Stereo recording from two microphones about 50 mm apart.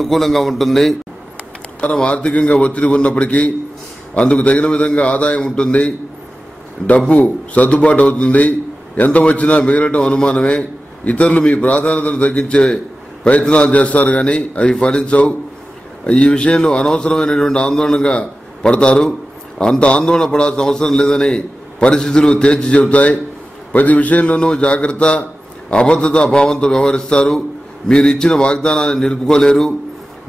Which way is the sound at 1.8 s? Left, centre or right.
Left.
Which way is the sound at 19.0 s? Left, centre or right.
Centre.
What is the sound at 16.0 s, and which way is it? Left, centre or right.
A man's voice, centre.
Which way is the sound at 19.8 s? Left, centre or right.
Centre.